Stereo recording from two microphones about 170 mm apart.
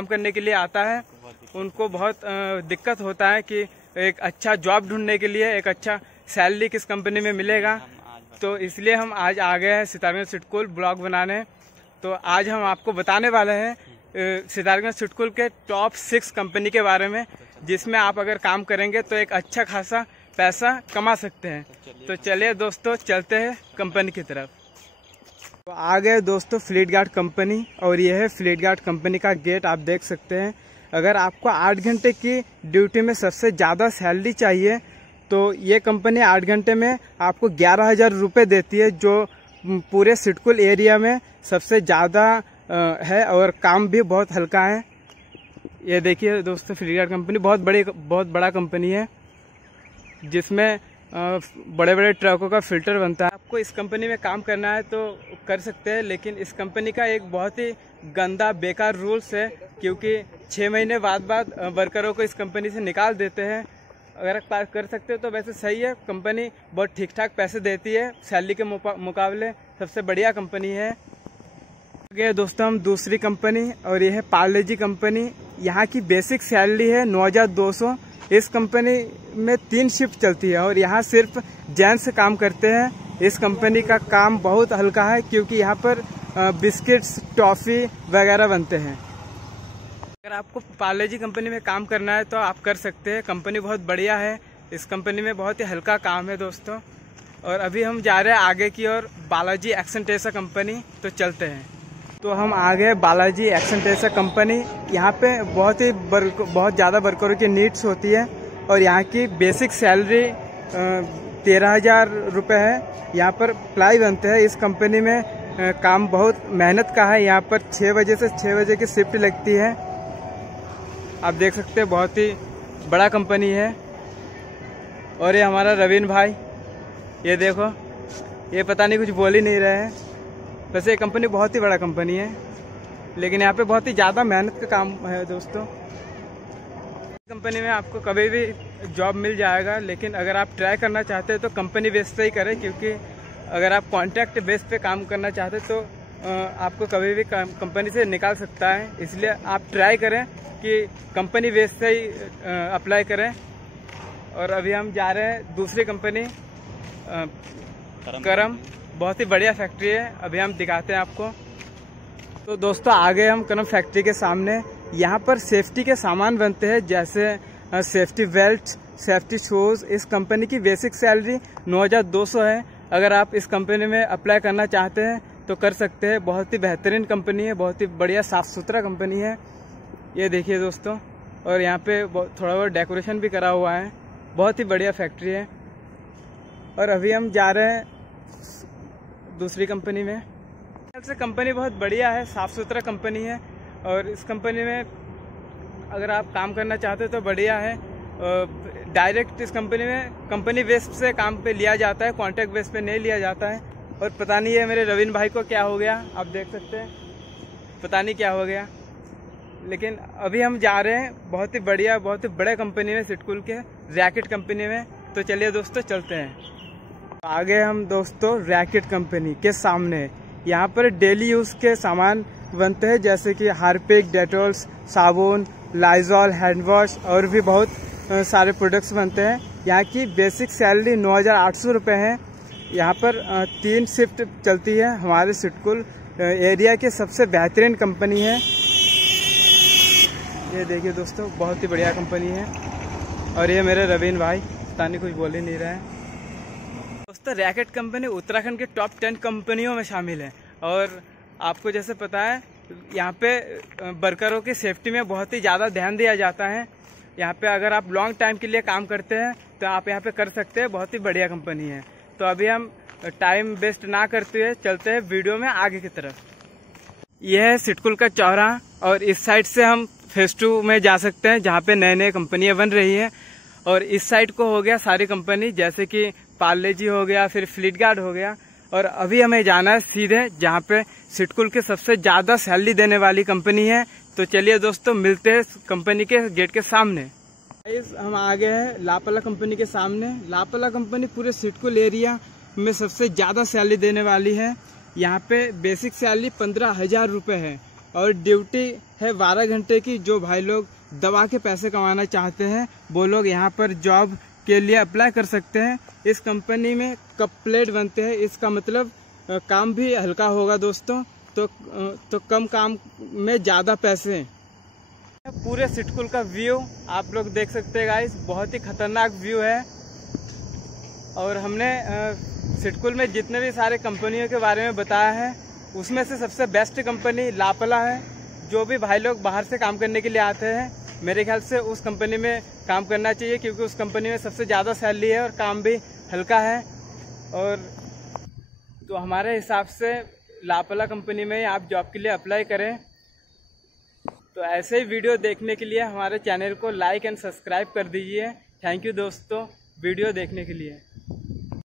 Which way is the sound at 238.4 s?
75° right (ahead or behind).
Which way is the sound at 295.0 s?
65° left (ahead or behind).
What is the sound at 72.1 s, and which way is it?
Speech, 10° right (ahead or behind).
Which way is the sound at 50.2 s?
10° right (ahead or behind).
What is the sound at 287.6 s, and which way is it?
Speech, 30° left (ahead or behind).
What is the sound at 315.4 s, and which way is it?
Speech, 5° right (ahead or behind).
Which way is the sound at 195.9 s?
5° right (ahead or behind).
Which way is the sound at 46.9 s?
5° right (ahead or behind).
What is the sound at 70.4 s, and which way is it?
Speech, centre (ahead or behind).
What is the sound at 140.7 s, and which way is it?
Speech, 5° right (ahead or behind).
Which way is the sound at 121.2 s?
10° right (ahead or behind).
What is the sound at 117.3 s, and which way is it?
Speech, 10° right (ahead or behind).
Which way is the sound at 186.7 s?
15° right (ahead or behind).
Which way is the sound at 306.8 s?
35° left (ahead or behind).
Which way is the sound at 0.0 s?
5° right (ahead or behind).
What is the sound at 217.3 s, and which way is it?
Speech, 10° right (ahead or behind).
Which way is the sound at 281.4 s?
10° right (ahead or behind).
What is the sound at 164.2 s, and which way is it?
A man's voice, 15° right (ahead or behind).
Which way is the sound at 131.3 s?
15° right (ahead or behind).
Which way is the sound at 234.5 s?
20° right (ahead or behind).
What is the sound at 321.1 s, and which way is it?
Speech, centre (ahead or behind).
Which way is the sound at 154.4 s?
10° right (ahead or behind).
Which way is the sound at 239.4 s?
65° right (ahead or behind).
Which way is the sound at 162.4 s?
10° right (ahead or behind).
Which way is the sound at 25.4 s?
20° right (ahead or behind).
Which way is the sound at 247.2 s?
Centre (ahead or behind).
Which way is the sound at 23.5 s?
5° right (ahead or behind).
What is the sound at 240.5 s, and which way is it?
Speech, 15° right (ahead or behind).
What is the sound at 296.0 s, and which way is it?
Speech, 35° left (ahead or behind).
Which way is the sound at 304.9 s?
70° left (ahead or behind).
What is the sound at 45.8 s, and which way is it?
Speech, 10° right (ahead or behind).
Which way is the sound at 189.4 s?
10° right (ahead or behind).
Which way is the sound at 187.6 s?
20° right (ahead or behind).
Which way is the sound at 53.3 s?
Centre (ahead or behind).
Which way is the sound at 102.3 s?
15° right (ahead or behind).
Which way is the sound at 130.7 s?
5° right (ahead or behind).